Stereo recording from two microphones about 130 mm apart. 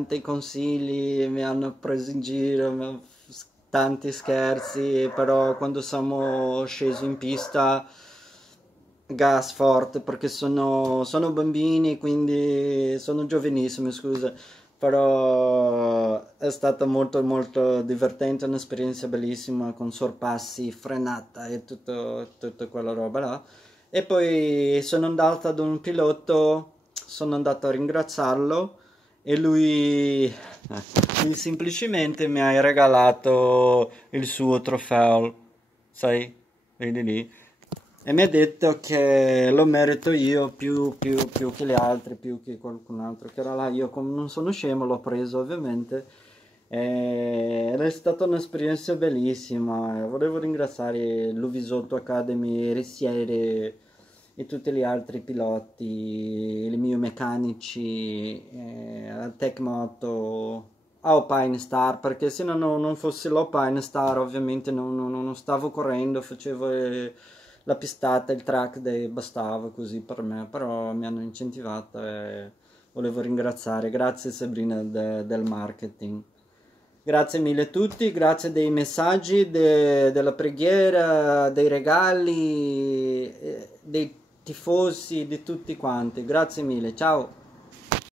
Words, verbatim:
Tanti consigli, mi hanno preso in giro, tanti scherzi, però quando siamo scesi in pista gas forte, perché sono, sono bambini, quindi sono giovanissimi, scusa, però è stata molto molto divertente, un'esperienza bellissima con sorpassi, frenata e tutto, tutta quella roba là. E poi sono andato ad un pilota, sono andato a ringraziarlo e lui, lui semplicemente mi ha regalato il suo trofeo, sai, vedi lì, e mi ha detto che lo merito io più, più, più che gli altri, più che qualcun altro che era là. Io come non sono scemo l'ho preso ovviamente, ed è stata un'esperienza bellissima. Volevo ringraziare l'Uvisotto Academy, Rissiere e tutti gli altri piloti, i miei meccanici, eh, la Tecmoto, Alpine Star, perché se no, non fosse l'Alpine Star ovviamente non, non, non stavo correndo, facevo eh, la pistata, il track day, bastava così per me, però mi hanno incentivato e volevo ringraziare. Grazie Sabrina de, del marketing. Grazie mille a tutti, grazie dei messaggi, de, della preghiera, dei regali, dei tifosi, di tutti quanti. Grazie mille, ciao!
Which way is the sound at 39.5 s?
20° left (ahead or behind).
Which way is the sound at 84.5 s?
5° left (ahead or behind).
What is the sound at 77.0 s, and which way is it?
Speech, 10° left (ahead or behind).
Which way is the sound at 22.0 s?
5° left (ahead or behind).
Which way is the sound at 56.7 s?
5° left (ahead or behind).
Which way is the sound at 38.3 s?
20° right (ahead or behind).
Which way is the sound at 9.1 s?
Centre (ahead or behind).